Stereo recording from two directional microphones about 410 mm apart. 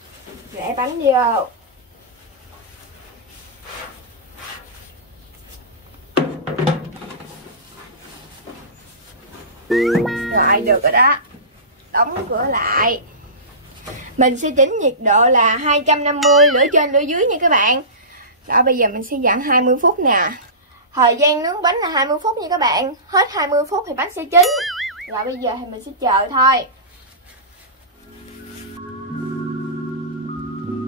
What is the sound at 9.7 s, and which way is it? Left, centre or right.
Music, centre.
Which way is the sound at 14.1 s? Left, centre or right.
Centre.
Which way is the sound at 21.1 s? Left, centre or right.
Centre.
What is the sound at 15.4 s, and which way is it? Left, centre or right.
Ding, centre.